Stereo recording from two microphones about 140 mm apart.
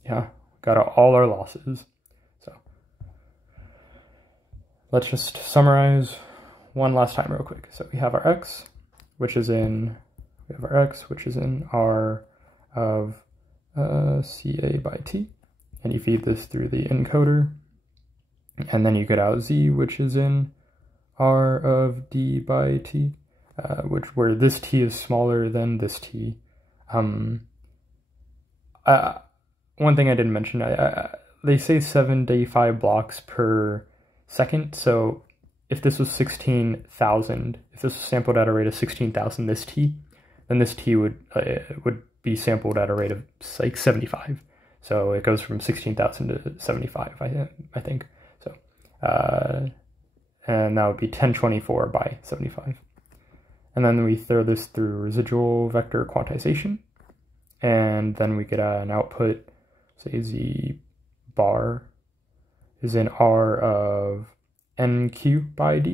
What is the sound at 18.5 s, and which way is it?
Speech, 25° right (ahead or behind).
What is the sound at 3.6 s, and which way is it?
Wheeze, 30° right (ahead or behind).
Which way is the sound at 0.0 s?
20° right (ahead or behind).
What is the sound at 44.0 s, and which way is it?
Speech, 5° right (ahead or behind).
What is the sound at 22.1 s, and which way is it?
Speech, 25° right (ahead or behind).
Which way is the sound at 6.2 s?
25° right (ahead or behind).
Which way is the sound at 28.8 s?
25° right (ahead or behind).